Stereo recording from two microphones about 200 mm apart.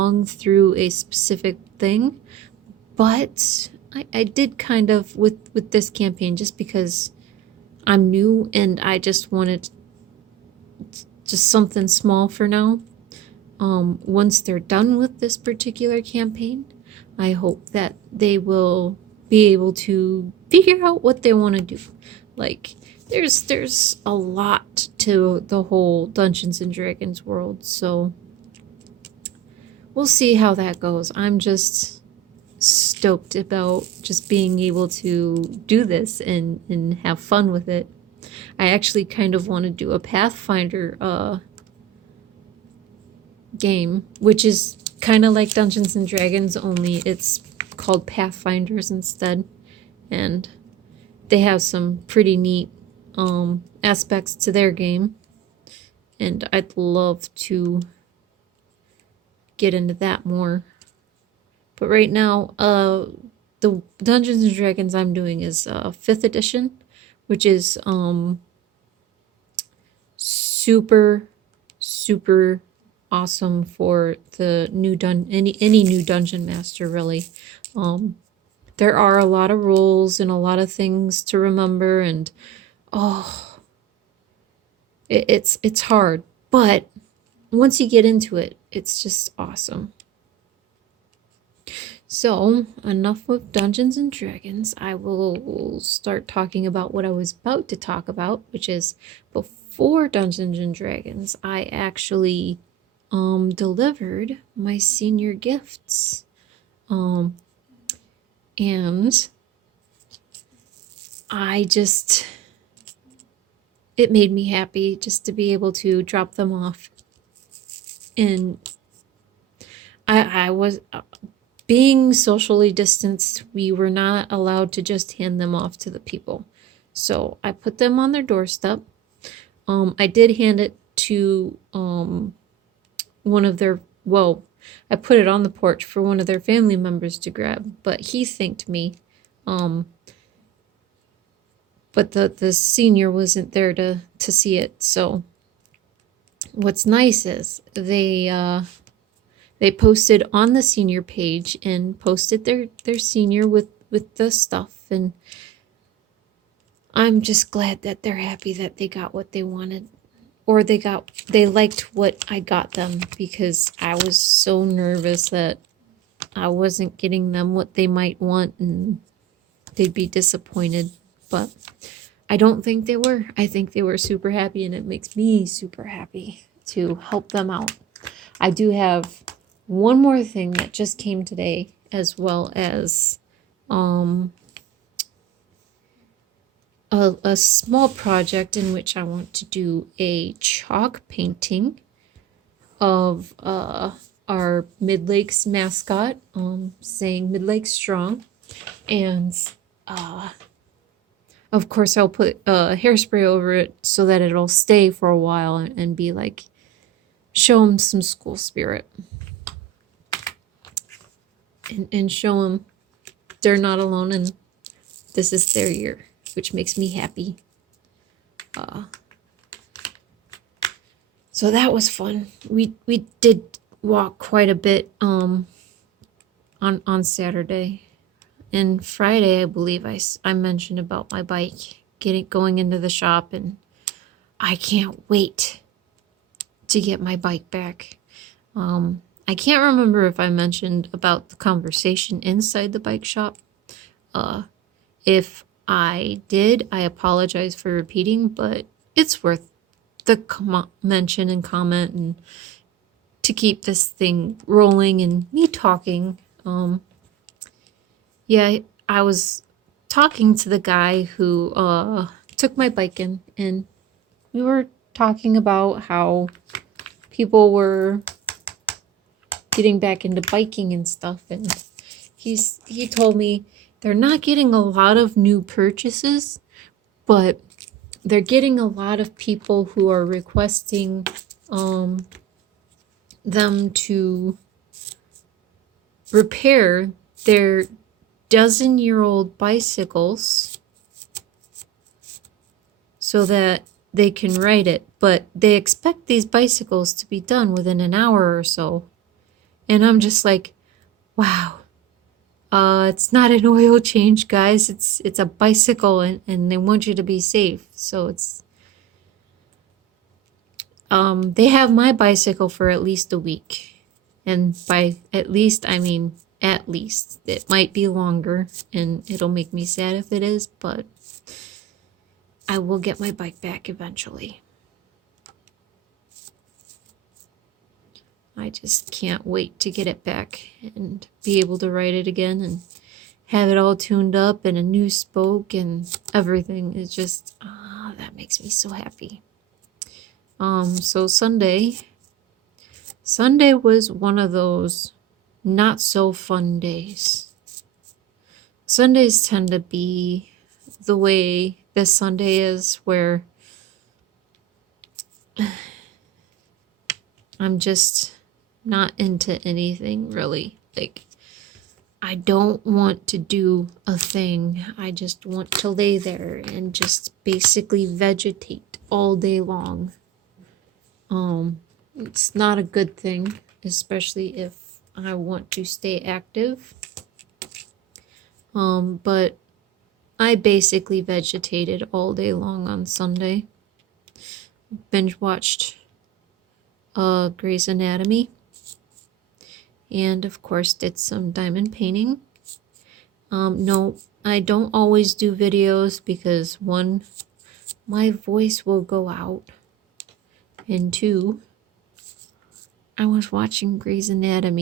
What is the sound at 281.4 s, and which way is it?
A woman's voice, 40° right (ahead or behind).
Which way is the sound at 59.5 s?
30° right (ahead or behind).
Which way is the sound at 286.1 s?
40° right (ahead or behind).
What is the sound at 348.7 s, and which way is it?
A woman's voice, 35° right (ahead or behind).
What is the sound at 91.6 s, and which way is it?
A woman's voice, 30° right (ahead or behind).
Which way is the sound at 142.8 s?
30° right (ahead or behind).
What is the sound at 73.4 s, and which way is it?
Speech, 30° right (ahead or behind).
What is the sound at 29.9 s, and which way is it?
Speech, 35° right (ahead or behind).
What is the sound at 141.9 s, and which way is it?
A woman's voice, 30° right (ahead or behind).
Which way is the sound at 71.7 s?
35° right (ahead or behind).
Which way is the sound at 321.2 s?
35° right (ahead or behind).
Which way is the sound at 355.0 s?
40° right (ahead or behind).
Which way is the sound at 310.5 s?
35° right (ahead or behind).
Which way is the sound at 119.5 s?
30° right (ahead or behind).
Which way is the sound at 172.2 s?
35° right (ahead or behind).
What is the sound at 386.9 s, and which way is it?
Speech, 35° right (ahead or behind).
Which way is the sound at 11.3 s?
35° right (ahead or behind).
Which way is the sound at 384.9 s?
35° right (ahead or behind).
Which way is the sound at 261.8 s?
45° right (ahead or behind).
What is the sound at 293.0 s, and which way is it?
Speech, 35° right (ahead or behind).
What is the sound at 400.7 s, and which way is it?
Speech, 45° right (ahead or behind).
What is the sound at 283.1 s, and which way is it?
Speech, 30° right (ahead or behind).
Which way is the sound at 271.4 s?
25° right (ahead or behind).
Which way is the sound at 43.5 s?
30° right (ahead or behind).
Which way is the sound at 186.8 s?
35° right (ahead or behind).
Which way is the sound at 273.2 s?
25° right (ahead or behind).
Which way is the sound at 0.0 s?
35° right (ahead or behind).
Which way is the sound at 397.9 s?
35° right (ahead or behind).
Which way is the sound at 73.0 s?
30° right (ahead or behind).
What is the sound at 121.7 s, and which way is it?
A woman's voice, 25° right (ahead or behind).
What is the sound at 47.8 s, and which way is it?
A woman's voice, 30° right (ahead or behind).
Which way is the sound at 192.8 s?
20° right (ahead or behind).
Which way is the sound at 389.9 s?
35° right (ahead or behind).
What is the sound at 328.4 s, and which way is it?
A woman's voice, 35° right (ahead or behind).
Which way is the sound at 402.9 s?
50° right (ahead or behind).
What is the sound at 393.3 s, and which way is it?
Speech, 35° right (ahead or behind).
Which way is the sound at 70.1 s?
30° right (ahead or behind).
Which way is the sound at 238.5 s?
40° right (ahead or behind).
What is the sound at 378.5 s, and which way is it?
Speech, 35° right (ahead or behind).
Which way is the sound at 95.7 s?
30° right (ahead or behind).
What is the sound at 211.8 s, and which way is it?
Speech, 30° right (ahead or behind).